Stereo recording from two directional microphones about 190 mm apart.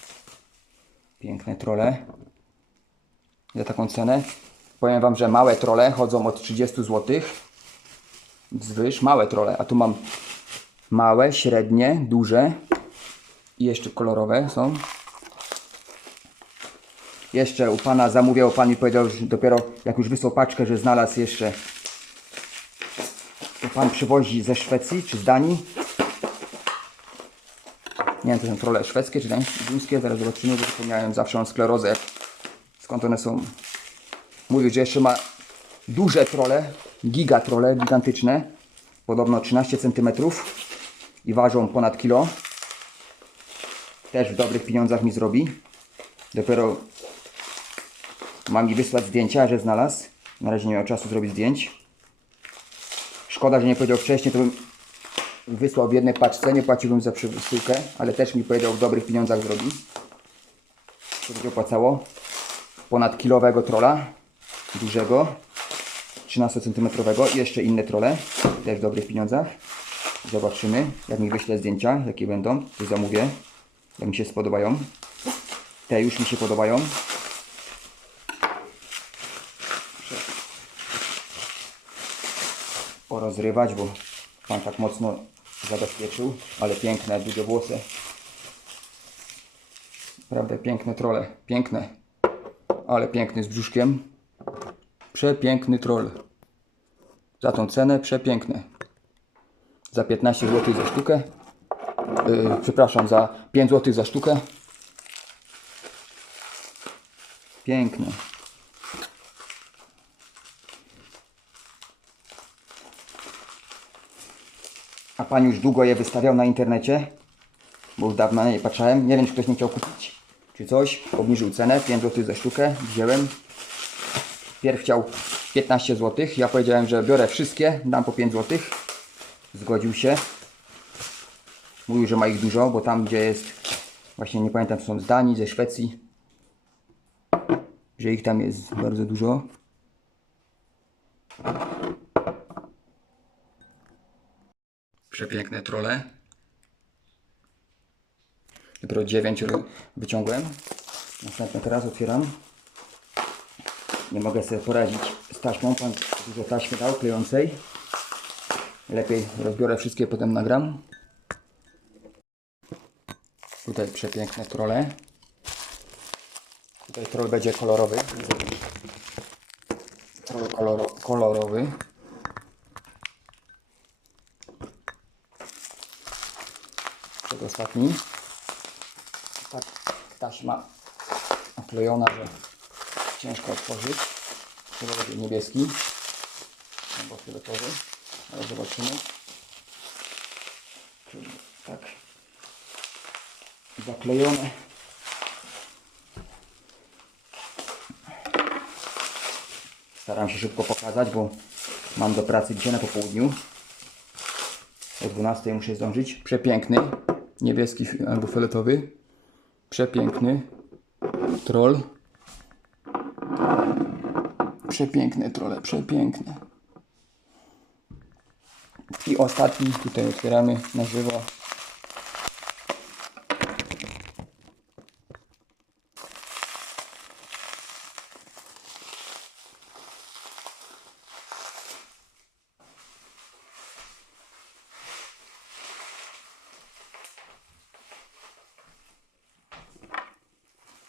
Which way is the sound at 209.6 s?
Centre (ahead or behind).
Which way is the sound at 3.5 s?
Centre (ahead or behind).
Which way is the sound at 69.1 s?
20° right (ahead or behind).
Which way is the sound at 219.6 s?
Centre (ahead or behind).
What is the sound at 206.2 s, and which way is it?
Speech, 15° left (ahead or behind).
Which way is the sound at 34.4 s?
Centre (ahead or behind).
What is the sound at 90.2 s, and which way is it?
Speech, 35° right (ahead or behind).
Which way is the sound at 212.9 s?
15° right (ahead or behind).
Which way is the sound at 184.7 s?
Centre (ahead or behind).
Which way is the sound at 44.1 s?
Centre (ahead or behind).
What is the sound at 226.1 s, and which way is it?
Crushing, 5° right (ahead or behind).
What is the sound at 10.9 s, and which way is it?
Speech, 15° left (ahead or behind).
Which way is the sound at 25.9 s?
10° right (ahead or behind).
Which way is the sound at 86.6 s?
10° right (ahead or behind).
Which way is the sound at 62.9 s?
10° left (ahead or behind).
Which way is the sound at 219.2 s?
15° right (ahead or behind).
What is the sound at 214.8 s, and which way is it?
Speech, centre (ahead or behind).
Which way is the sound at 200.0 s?
Centre (ahead or behind).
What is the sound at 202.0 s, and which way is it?
Speech, 15° left (ahead or behind).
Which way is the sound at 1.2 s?
Centre (ahead or behind).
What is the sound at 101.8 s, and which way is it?
Chopping, 5° right (ahead or behind).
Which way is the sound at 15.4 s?
35° right (ahead or behind).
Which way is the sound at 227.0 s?
5° right (ahead or behind).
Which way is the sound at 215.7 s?
10° right (ahead or behind).